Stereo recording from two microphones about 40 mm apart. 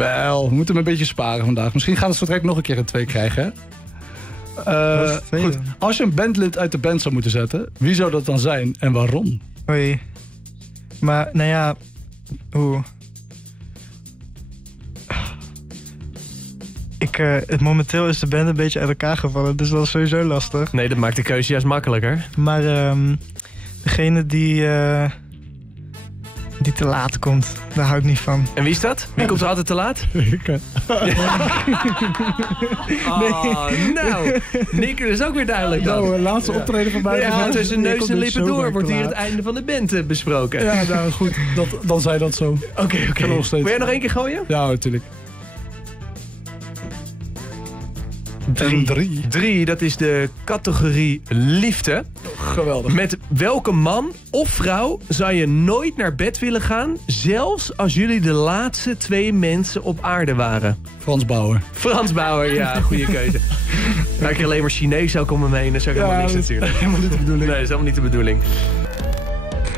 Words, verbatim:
Wel, we moeten hem een beetje sparen vandaag. Misschien gaan we zo direct nog een keer een twee krijgen, hè? Uh, goed. Als je een bandlid uit de band zou moeten zetten, wie zou dat dan zijn en waarom? Oei. Maar, nou ja... Hoe... Ik, uh, het, momenteel is de band een beetje uit elkaar gevallen, dus dat is sowieso lastig. Nee, dat maakt de keuze juist makkelijker. Maar um, degene die, uh, die te laat komt, daar hou ik niet van. En wie is dat? Wie komt er altijd te laat? Ik. Oh, nou, Nick, dat is ook weer duidelijk dan. Nou, laatste ja. optreden van mij. Ja, tussen neus en lippen door wordt hier het einde van de band uh, besproken. Ja, nou goed, dat, dan zei dat zo. Oké, okay, oké. Okay. Wil jij nog één keer gooien? Ja, natuurlijk. Drie. Drie. Drie, dat is de categorie liefde. Geweldig. Met welke man of vrouw zou je nooit naar bed willen gaan, zelfs als jullie de laatste twee mensen op aarde waren? Frans Bauer. Frans Bauer, ja, goede keuze. Nou, ik alleen maar Chinees ook om hem heen, dat is ook ja, helemaal niks natuurlijk. Helemaal niet de bedoeling. Nee, dat is helemaal niet de bedoeling.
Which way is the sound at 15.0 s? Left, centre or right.
Left.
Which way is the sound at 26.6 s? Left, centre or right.
Left.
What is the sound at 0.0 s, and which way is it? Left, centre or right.
Speech, left.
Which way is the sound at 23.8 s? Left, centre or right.
Left.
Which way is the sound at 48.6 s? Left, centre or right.
Left.